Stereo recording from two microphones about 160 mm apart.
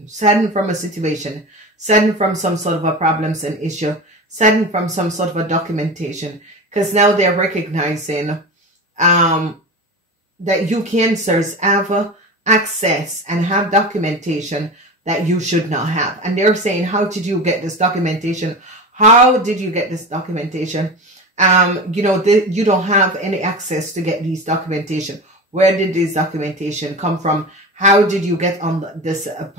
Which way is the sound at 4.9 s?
45° right (ahead or behind).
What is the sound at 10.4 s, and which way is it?
Speech, 45° right (ahead or behind).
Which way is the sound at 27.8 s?
45° right (ahead or behind).